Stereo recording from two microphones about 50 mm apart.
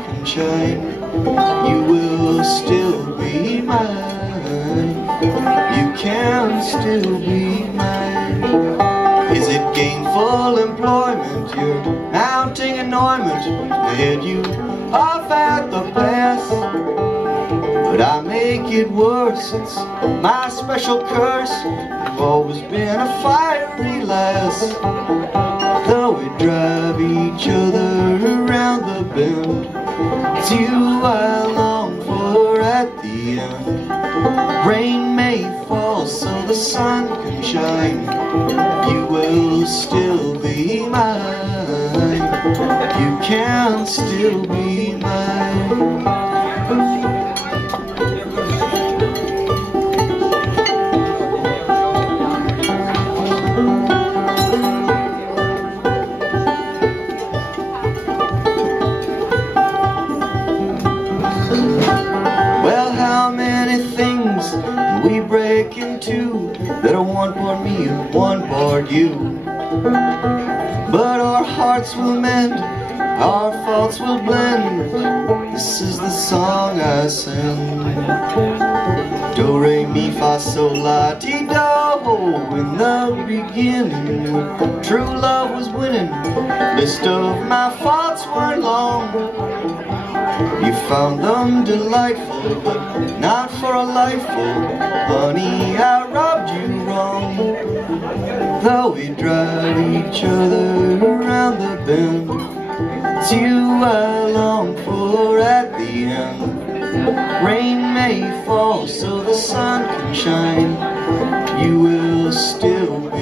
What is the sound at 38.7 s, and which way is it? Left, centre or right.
Music, centre.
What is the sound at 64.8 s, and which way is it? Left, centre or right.
Music, centre.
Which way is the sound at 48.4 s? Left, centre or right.
Left.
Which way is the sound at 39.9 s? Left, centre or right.
Centre.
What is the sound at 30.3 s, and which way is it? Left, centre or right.
Music, centre.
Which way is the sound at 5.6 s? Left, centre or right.
Centre.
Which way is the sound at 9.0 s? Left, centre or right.
Right.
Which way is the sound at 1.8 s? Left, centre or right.
Centre.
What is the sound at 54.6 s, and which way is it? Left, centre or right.
Music, centre.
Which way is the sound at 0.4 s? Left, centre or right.
Centre.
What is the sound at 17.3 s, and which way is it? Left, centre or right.
Music, centre.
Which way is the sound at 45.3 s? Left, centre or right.
Centre.